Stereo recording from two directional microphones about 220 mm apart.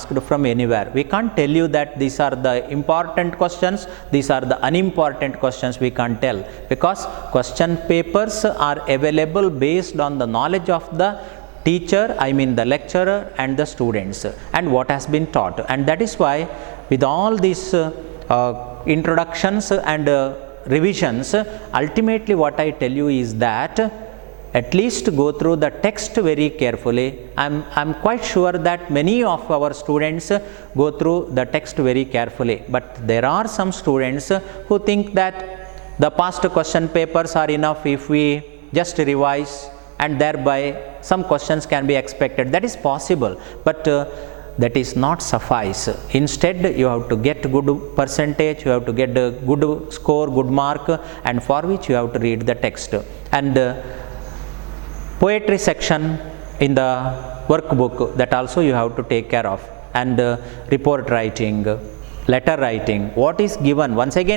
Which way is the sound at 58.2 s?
10° right (ahead or behind).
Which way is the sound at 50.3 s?
15° right (ahead or behind).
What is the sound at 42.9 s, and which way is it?
A man's voice, 15° right (ahead or behind).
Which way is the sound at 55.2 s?
15° right (ahead or behind).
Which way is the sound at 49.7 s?
35° right (ahead or behind).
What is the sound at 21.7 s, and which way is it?
A man's voice, 15° right (ahead or behind).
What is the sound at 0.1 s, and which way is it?
A man's voice, 20° right (ahead or behind).